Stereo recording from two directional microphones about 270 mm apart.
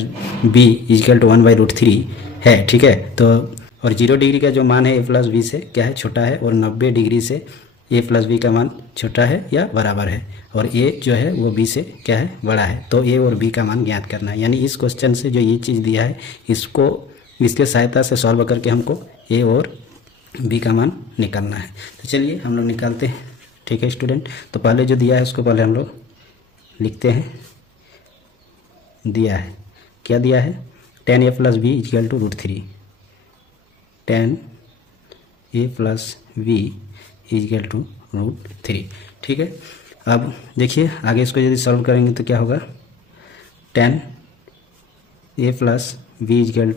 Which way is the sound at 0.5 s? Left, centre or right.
Left.